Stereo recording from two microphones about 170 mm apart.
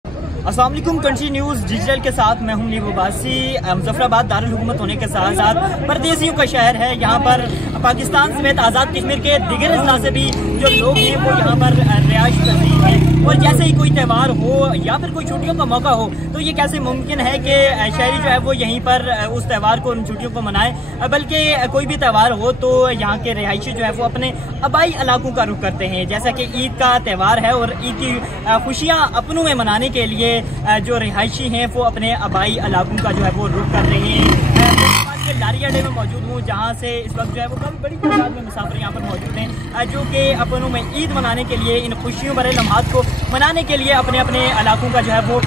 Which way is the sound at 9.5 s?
35° right (ahead or behind).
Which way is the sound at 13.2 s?
10° right (ahead or behind).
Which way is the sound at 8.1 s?
5° right (ahead or behind).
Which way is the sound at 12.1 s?
35° right (ahead or behind).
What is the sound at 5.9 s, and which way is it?
Speech, 5° right (ahead or behind).